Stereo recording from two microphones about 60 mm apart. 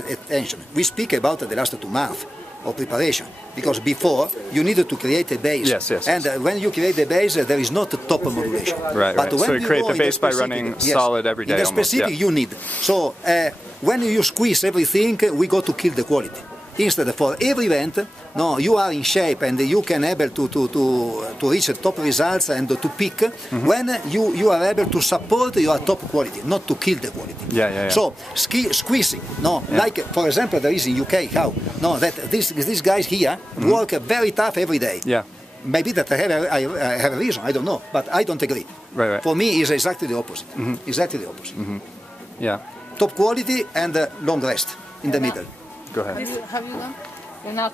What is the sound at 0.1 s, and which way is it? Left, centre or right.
Speech, centre.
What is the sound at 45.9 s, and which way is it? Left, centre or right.
A man's voice, left.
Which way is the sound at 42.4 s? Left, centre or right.
Left.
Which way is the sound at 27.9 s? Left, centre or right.
Centre.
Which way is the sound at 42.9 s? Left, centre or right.
Centre.